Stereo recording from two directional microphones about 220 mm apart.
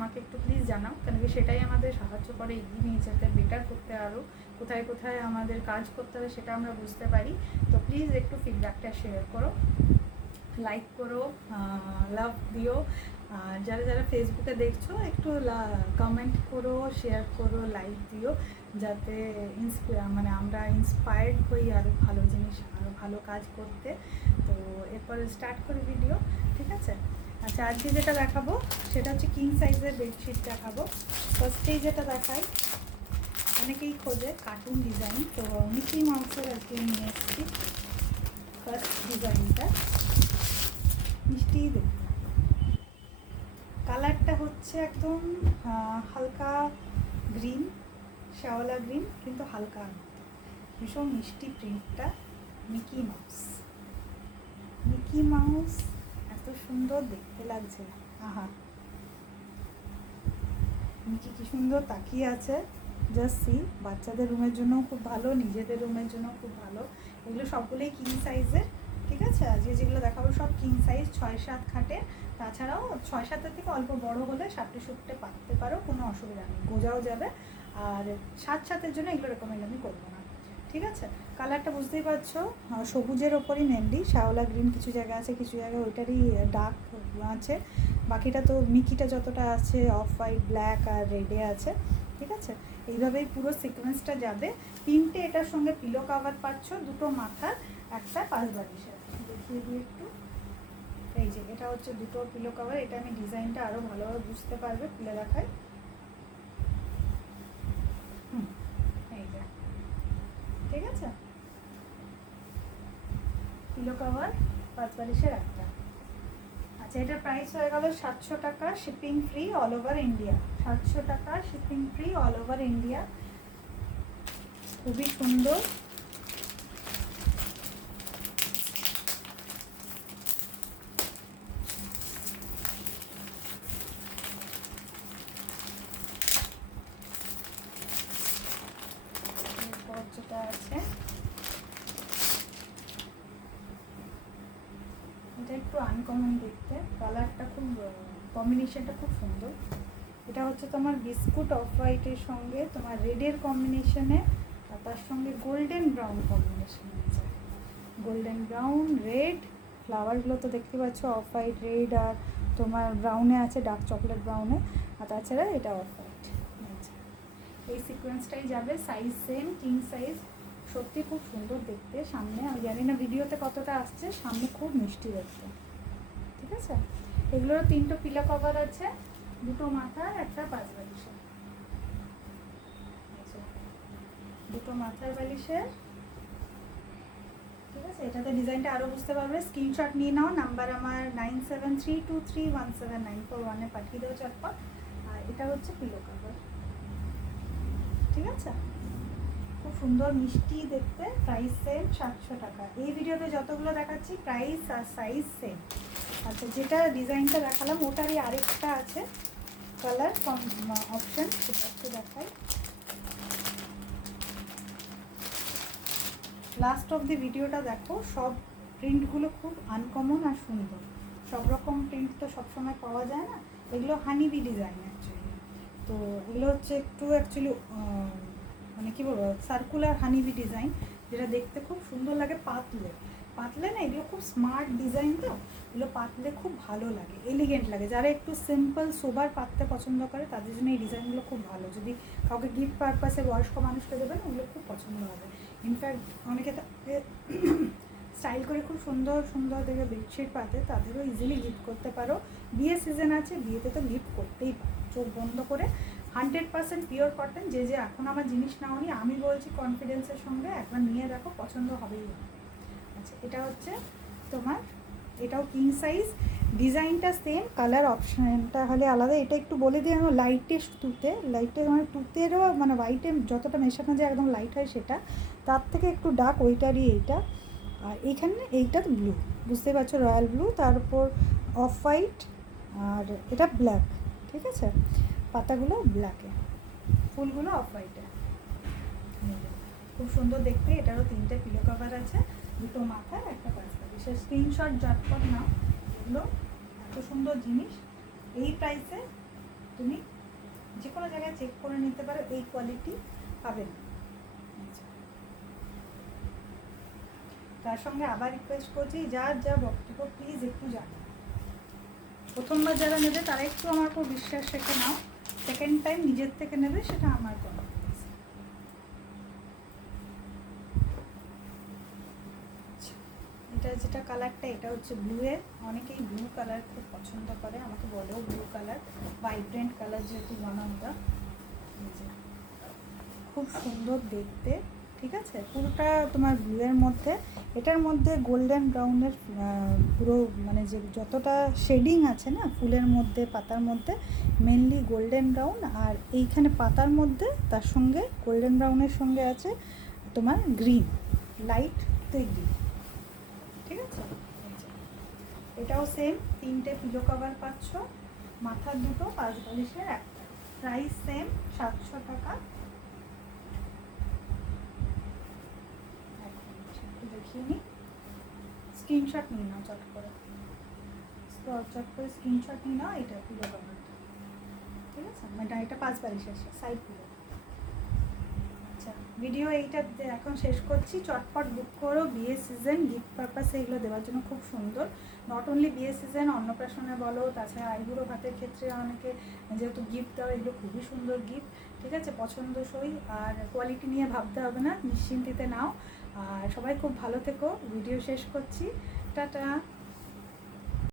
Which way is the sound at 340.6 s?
15° right (ahead or behind).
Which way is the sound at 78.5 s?
5° right (ahead or behind).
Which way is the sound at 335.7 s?
10° right (ahead or behind).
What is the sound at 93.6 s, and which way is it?
A woman's voice, 5° right (ahead or behind).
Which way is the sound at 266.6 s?
10° right (ahead or behind).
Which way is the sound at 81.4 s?
5° right (ahead or behind).